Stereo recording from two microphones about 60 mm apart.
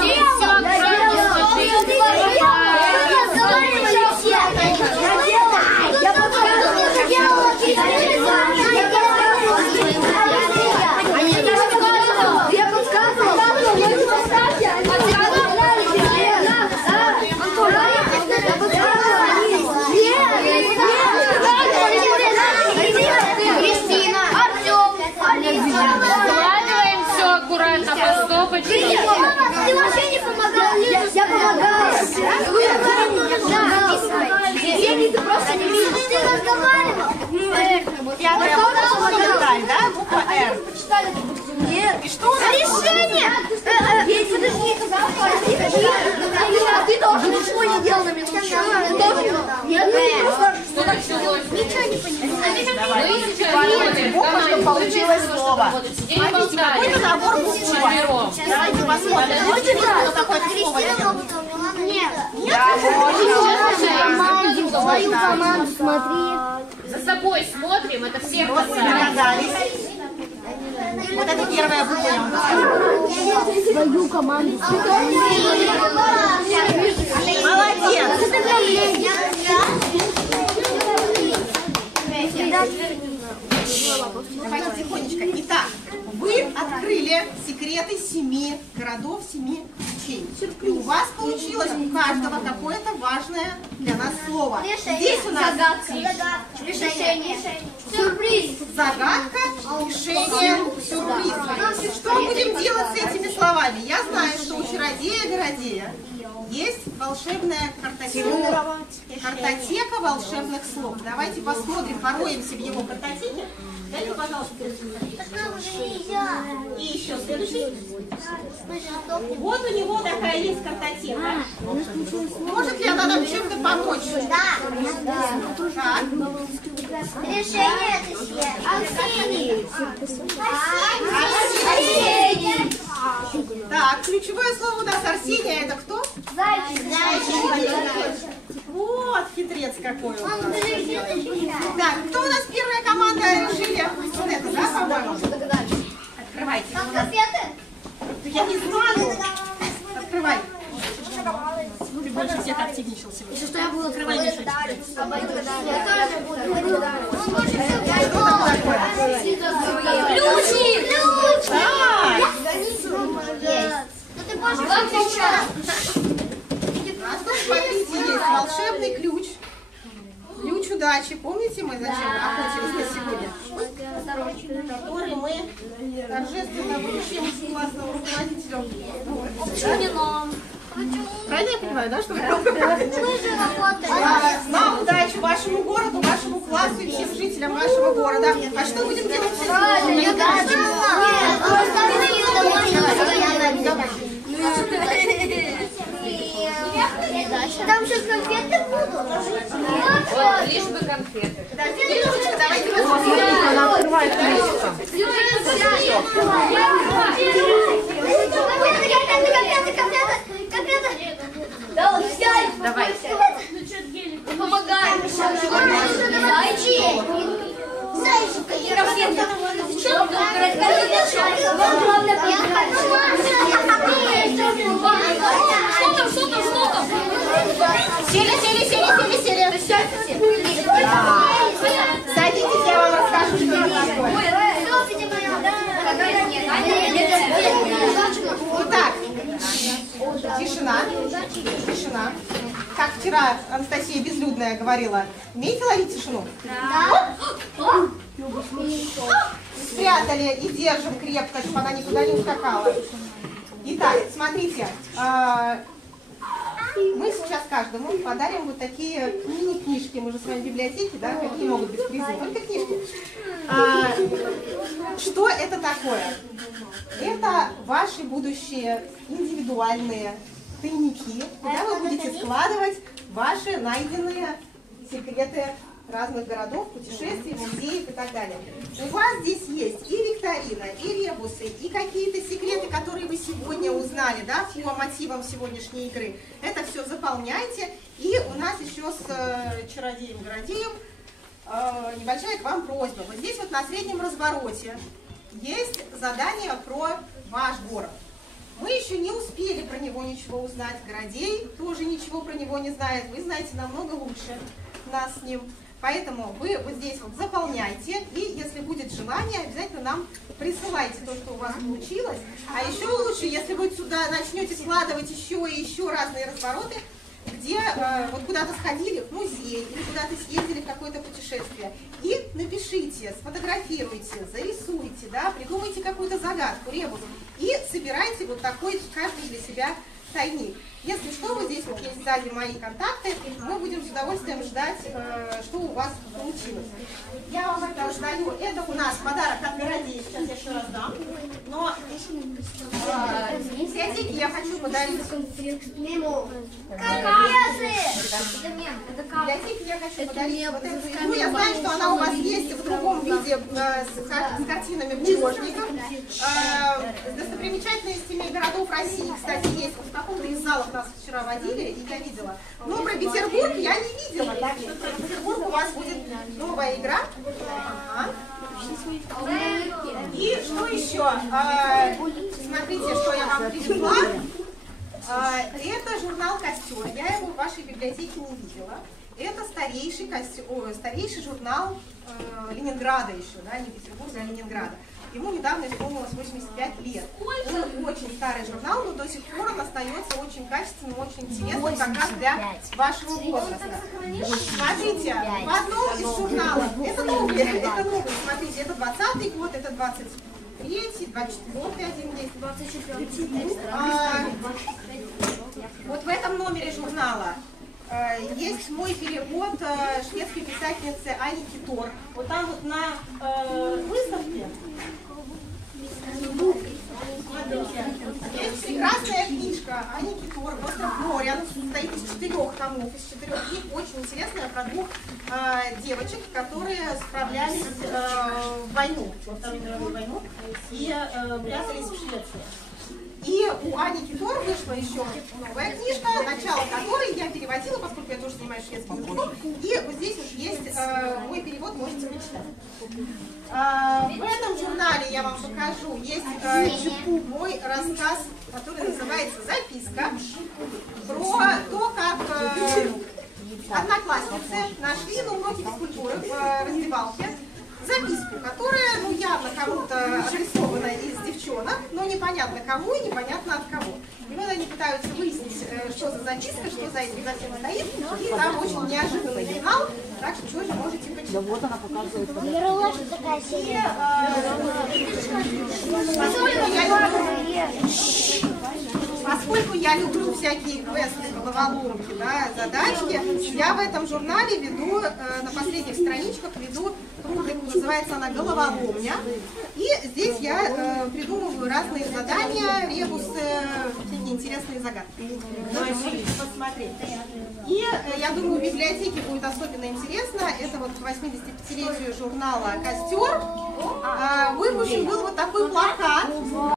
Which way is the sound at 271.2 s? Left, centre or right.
Centre.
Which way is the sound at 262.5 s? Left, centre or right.
Centre.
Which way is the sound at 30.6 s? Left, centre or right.
Right.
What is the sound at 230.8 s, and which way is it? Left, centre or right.
Children playing, centre.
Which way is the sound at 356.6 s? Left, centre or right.
Centre.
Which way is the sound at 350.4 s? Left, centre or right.
Centre.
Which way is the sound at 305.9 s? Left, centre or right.
Centre.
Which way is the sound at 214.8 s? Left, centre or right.
Right.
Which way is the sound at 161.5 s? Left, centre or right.
Centre.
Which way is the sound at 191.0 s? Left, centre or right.
Centre.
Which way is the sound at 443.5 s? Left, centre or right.
Centre.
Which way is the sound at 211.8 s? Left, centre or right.
Centre.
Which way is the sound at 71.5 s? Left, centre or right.
Centre.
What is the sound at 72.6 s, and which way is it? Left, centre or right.
A child's voice, right.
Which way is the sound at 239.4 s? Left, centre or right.
Centre.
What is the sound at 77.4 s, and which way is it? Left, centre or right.
Speech, centre.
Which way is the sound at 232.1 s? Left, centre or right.
Centre.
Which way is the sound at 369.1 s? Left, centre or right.
Centre.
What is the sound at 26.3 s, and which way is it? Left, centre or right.
Children playing, right.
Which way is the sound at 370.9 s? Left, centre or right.
Centre.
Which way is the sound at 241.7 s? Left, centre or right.
Centre.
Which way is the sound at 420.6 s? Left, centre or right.
Centre.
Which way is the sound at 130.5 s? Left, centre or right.
Centre.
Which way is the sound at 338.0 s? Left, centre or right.
Centre.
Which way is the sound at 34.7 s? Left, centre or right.
Centre.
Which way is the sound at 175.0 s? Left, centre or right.
Centre.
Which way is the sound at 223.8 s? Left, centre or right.
Right.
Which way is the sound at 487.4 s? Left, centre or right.
Centre.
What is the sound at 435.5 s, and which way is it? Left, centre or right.
Children playing, centre.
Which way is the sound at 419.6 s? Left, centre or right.
Centre.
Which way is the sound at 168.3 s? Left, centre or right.
Centre.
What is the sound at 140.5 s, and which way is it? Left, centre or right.
Speech, centre.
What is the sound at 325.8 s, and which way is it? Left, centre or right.
A woman's voice, centre.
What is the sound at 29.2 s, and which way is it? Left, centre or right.
Children playing, right.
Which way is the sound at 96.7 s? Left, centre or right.
Centre.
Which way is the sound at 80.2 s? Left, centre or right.
Centre.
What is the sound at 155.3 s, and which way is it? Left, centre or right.
Speech, left.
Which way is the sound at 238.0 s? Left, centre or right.
Right.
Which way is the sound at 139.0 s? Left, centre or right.
Centre.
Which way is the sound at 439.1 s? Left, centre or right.
Centre.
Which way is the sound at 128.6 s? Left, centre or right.
Left.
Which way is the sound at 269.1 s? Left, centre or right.
Centre.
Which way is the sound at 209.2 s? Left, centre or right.
Centre.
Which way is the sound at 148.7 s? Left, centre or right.
Centre.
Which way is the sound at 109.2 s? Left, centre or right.
Centre.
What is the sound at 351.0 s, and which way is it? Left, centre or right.
A woman's voice, centre.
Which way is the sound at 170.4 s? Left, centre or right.
Centre.